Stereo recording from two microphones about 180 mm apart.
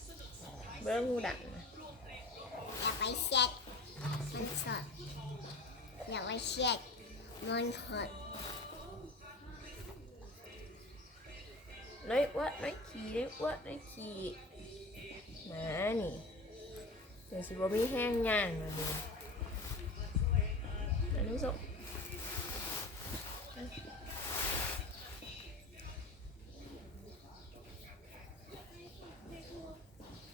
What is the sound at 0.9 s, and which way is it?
Speech, centre (ahead or behind).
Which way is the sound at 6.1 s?
70° left (ahead or behind).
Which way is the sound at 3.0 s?
70° left (ahead or behind).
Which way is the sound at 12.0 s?
5° left (ahead or behind).